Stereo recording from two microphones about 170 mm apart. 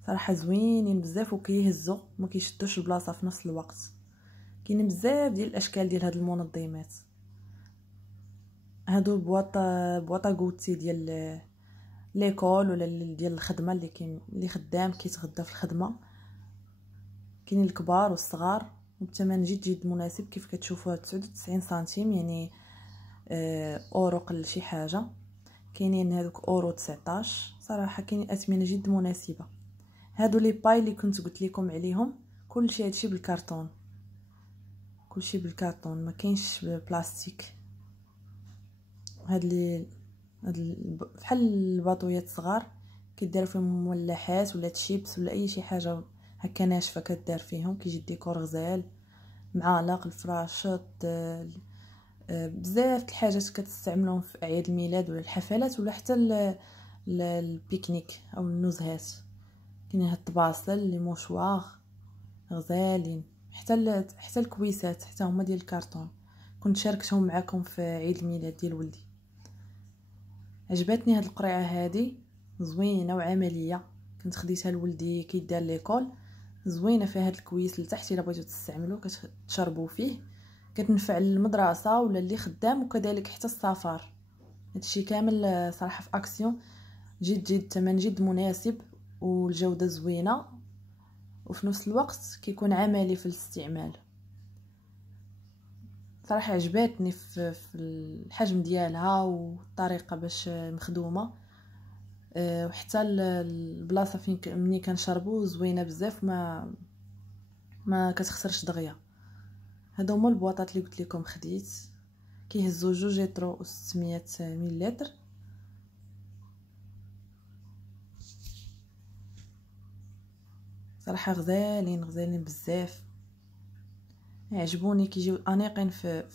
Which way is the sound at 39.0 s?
20° left (ahead or behind).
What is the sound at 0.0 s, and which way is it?
A woman's voice, 15° left (ahead or behind).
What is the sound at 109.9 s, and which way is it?
Speech, 20° left (ahead or behind).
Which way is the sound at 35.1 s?
15° left (ahead or behind).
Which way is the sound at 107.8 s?
20° left (ahead or behind).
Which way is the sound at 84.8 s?
20° left (ahead or behind).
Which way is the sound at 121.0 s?
20° left (ahead or behind).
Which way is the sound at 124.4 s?
20° left (ahead or behind).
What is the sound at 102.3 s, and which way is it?
Speech, 20° left (ahead or behind).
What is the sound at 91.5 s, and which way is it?
Speech, 20° left (ahead or behind).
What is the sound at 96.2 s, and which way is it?
Speech, 20° left (ahead or behind).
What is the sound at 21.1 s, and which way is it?
Speech, 15° left (ahead or behind).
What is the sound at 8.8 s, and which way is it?
A woman's voice, 15° left (ahead or behind).